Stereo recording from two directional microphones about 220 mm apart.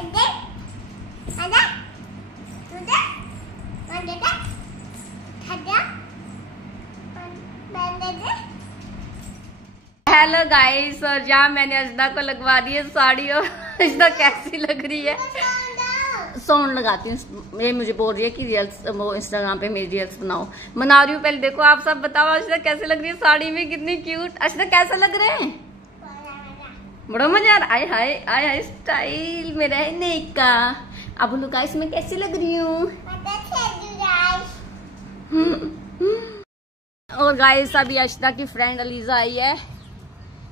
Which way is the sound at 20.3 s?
5° left (ahead or behind).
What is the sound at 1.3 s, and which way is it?
Dog, 15° left (ahead or behind).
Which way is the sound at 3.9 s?
15° left (ahead or behind).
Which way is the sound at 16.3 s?
15° left (ahead or behind).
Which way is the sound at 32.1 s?
15° left (ahead or behind).